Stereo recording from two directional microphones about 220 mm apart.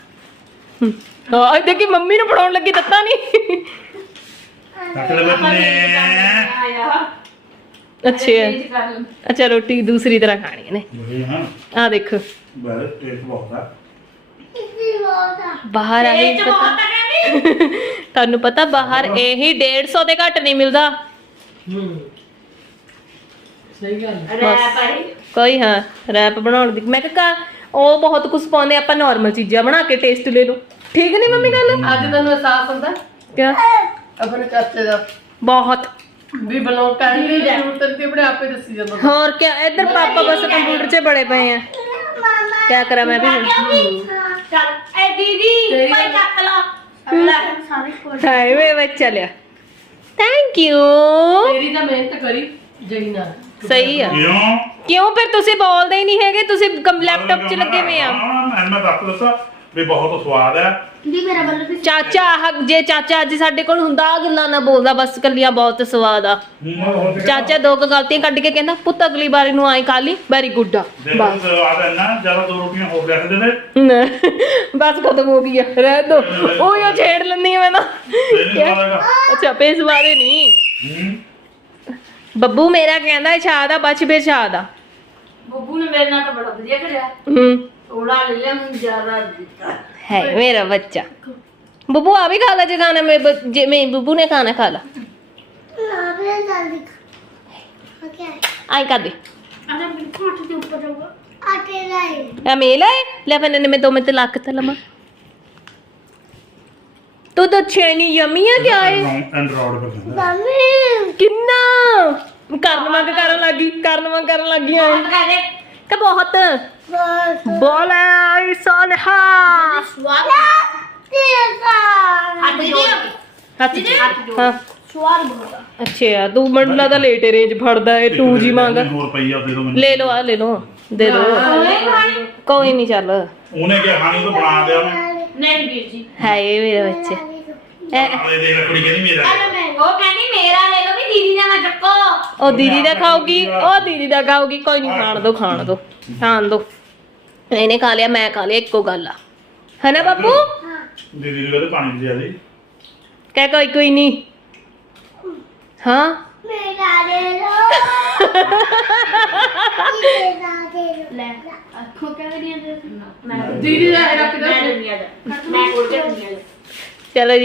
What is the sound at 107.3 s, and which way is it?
Speech, centre (ahead or behind).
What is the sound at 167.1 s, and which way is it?
A woman's voice, 5° right (ahead or behind).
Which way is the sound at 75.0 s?
15° right (ahead or behind).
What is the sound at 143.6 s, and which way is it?
A woman's voice, 5° right (ahead or behind).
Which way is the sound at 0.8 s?
Centre (ahead or behind).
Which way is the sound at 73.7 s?
Centre (ahead or behind).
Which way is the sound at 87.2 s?
5° right (ahead or behind).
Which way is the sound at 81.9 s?
Centre (ahead or behind).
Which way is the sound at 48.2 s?
10° left (ahead or behind).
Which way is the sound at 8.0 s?
Centre (ahead or behind).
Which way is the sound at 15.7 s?
Centre (ahead or behind).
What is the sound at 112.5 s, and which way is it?
A woman's voice, 5° left (ahead or behind).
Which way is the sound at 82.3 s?
Centre (ahead or behind).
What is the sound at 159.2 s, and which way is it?
A woman's voice, centre (ahead or behind).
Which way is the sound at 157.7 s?
Centre (ahead or behind).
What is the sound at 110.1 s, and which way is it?
A woman's voice, centre (ahead or behind).